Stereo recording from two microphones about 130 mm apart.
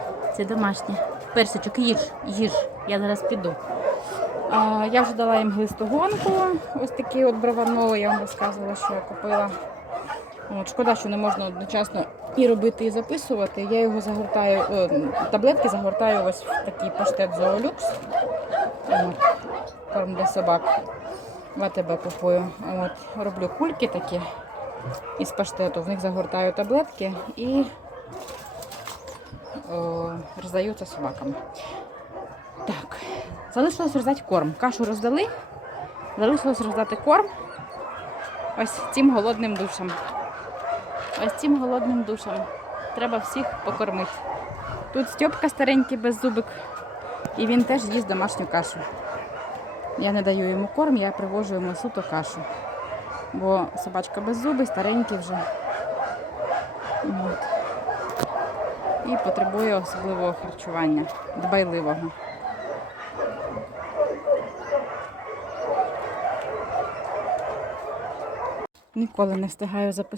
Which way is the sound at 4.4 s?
10° right (ahead or behind).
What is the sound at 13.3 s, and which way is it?
Speech, 25° right (ahead or behind).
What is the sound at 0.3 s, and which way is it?
Speech, 20° right (ahead or behind).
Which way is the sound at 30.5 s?
5° right (ahead or behind).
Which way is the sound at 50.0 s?
25° left (ahead or behind).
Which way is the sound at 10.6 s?
15° right (ahead or behind).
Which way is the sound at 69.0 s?
20° right (ahead or behind).